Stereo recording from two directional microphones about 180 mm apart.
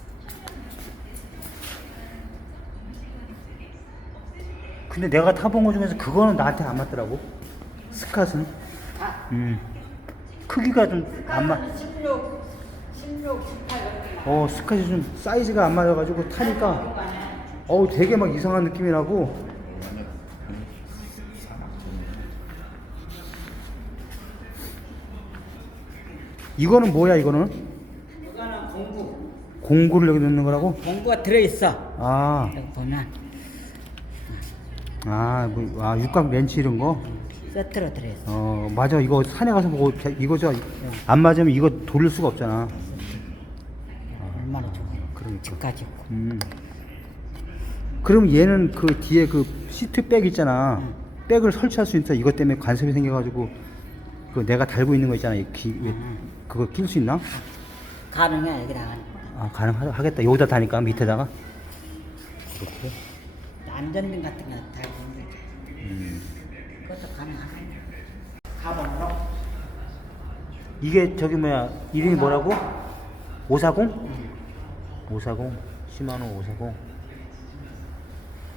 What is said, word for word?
근데 내가 타본 거 중에서 그거는 나한테 안 맞더라고. 스캇은. 아. 음. 크기가 좀 안 맞. 십육, 십육, 십팔. 어, 스캇이 좀 사이즈가 안 맞아가지고 타니까 어우 되게 막 이상한 느낌이 나고. 이거는 뭐야 이거는? 이거는 공구. 공구를 여기 넣는 거라고? 공구가 들어있어. 아. 여기 보면. 아, 뭐, 아 육각 렌치 이런 거? 세트로 들어있어. 어, 맞아. 이거 산에 가서 보고 이거죠. 안 맞으면 이거 돌릴 수가 없잖아. 얼마나 좋아. 그러니까. 집까지 있고. 음. 그럼 얘는 그 뒤에 그 시트 백 있잖아. 응. 백을 설치할 수 있어. 이것 때문에 관섭이 생겨가지고 그 내가 달고 있는 거 있잖아. 기, 응. 그거 낄 수 있나? 가능해 여기다가. 아 가능하겠다. 여기다 다니까 밑에다가. 이렇게. 안전등 같은 거 달고 있는 거지. 음. 그것도 가능하네. 가방으로. 이게 저기 뭐야 이름이 뭐라고? 오사공? 응. 오사공. 시마노 오사공.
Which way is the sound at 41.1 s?
Centre (ahead or behind).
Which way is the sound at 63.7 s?
50° left (ahead or behind).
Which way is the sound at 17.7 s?
15° left (ahead or behind).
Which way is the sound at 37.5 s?
50° left (ahead or behind).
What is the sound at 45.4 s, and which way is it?
Speech, 50° left (ahead or behind).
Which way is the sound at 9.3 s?
10° left (ahead or behind).